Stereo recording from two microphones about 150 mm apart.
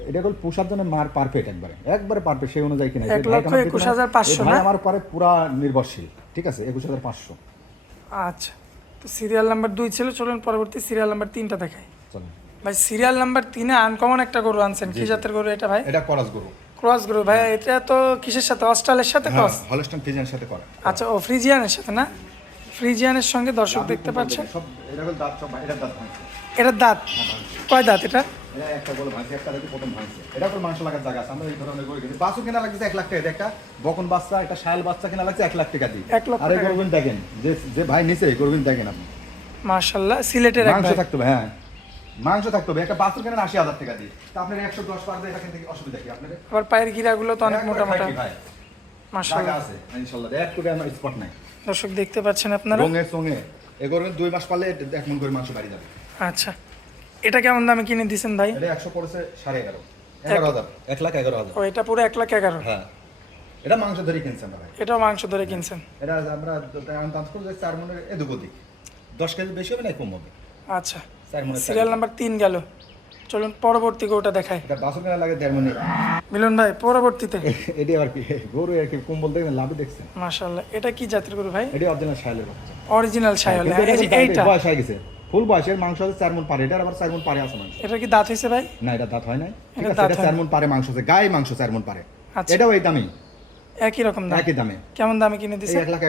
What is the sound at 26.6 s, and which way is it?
Speech, 20° right (ahead or behind).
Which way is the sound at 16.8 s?
10° right (ahead or behind).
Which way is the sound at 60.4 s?
90° right.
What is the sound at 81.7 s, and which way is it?
Speech, 50° left (ahead or behind).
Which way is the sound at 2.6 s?
55° left (ahead or behind).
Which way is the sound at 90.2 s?
55° left (ahead or behind).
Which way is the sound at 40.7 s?
15° left (ahead or behind).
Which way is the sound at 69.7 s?
90° right.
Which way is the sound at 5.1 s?
65° left (ahead or behind).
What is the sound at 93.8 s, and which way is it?
Speech, 5° right (ahead or behind).